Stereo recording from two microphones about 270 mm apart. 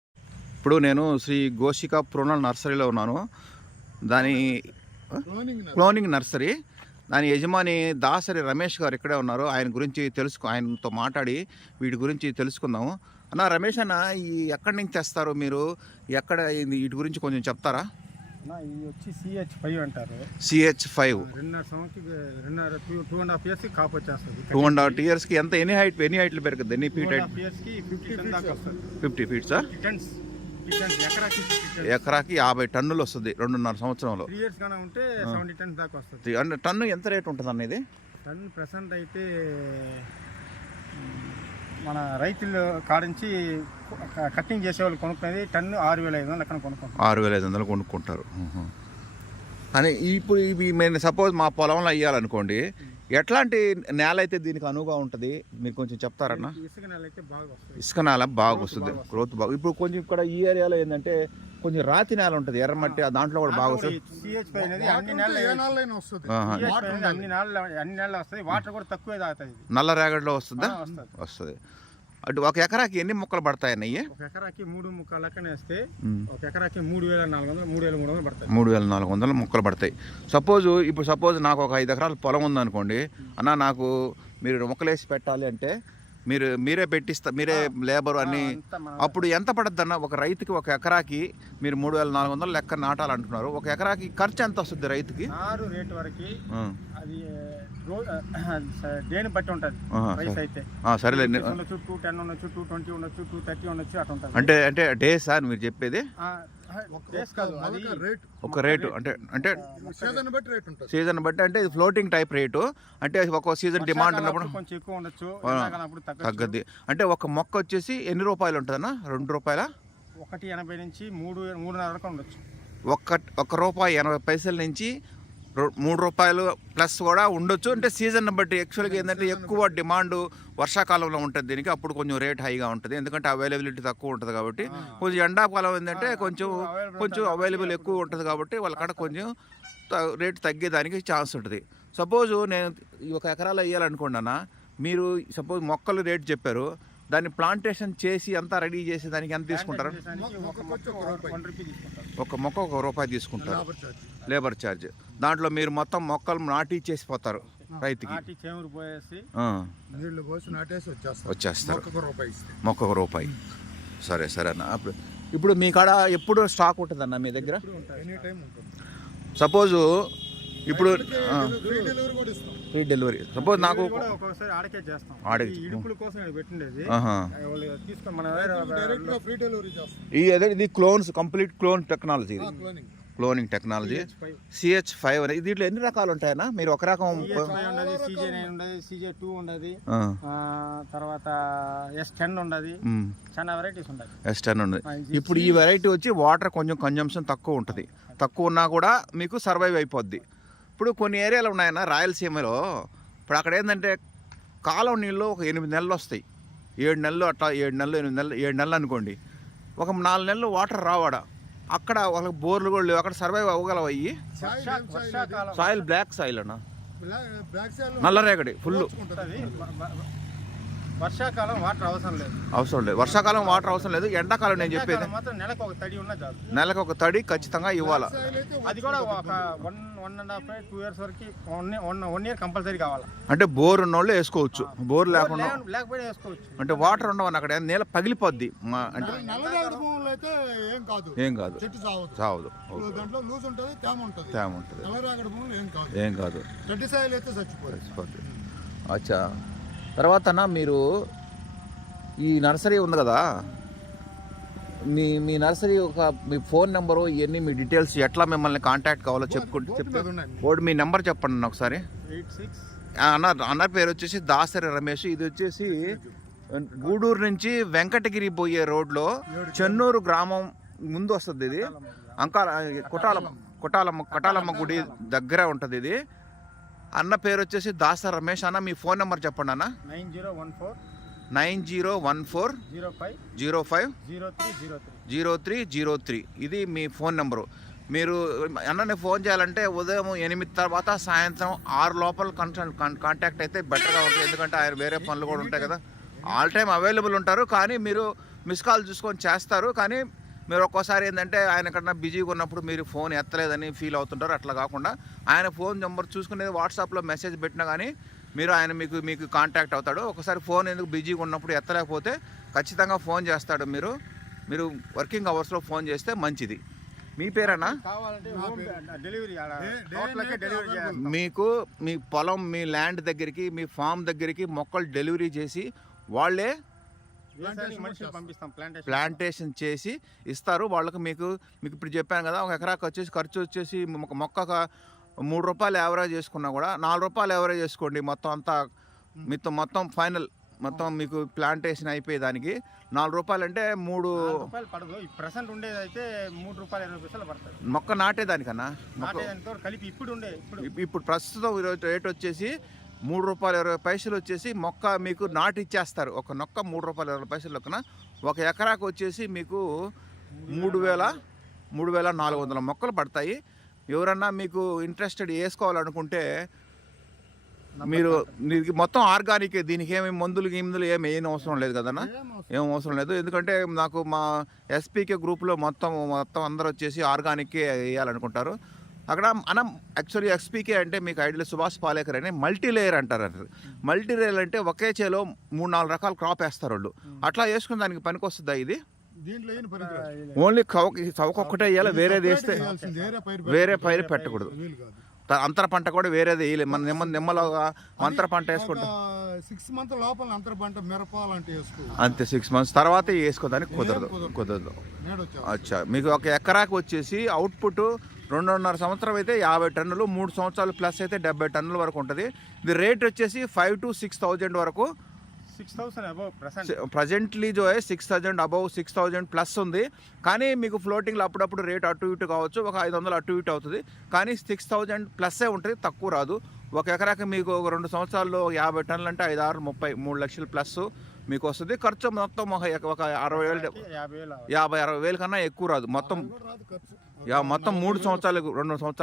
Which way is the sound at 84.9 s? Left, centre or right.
Centre.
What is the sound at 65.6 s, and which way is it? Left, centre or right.
Speech, right.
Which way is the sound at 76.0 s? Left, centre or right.
Centre.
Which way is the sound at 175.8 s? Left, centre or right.
Right.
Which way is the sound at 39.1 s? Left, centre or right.
Right.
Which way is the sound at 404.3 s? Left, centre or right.
Centre.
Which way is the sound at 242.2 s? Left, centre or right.
Centre.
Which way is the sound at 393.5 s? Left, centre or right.
Centre.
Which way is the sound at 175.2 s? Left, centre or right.
Centre.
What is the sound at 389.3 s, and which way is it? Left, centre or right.
A man's voice, right.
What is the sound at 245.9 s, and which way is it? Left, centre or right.
Speech, centre.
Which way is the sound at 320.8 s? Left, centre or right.
Centre.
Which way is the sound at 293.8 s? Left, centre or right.
Right.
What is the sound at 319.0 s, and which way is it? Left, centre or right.
Speech, centre.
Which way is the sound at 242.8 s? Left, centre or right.
Right.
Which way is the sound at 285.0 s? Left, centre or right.
Centre.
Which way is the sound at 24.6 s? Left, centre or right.
Centre.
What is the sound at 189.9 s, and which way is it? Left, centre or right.
Speech, centre.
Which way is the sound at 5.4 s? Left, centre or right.
Right.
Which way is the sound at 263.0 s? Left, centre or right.
Centre.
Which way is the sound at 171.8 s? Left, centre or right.
Right.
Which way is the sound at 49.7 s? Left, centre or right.
Centre.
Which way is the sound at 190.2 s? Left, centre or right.
Centre.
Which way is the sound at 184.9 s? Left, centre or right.
Centre.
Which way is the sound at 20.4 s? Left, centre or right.
Centre.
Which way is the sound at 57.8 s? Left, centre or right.
Centre.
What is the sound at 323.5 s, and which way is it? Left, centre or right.
A man's voice, centre.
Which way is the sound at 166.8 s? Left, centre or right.
Centre.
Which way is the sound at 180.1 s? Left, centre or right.
Centre.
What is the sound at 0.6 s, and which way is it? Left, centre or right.
Speech, centre.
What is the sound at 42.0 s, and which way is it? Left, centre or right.
Speech, centre.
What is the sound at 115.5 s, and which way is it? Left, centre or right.
Speech, centre.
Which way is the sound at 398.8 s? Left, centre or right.
Right.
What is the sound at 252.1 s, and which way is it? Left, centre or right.
Speech, centre.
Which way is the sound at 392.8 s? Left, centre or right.
Right.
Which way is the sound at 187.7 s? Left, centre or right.
Right.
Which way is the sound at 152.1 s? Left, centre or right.
Centre.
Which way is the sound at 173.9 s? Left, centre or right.
Right.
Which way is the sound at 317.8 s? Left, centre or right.
Centre.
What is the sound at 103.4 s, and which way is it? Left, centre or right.
Speech, centre.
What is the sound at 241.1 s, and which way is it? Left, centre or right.
Speech, centre.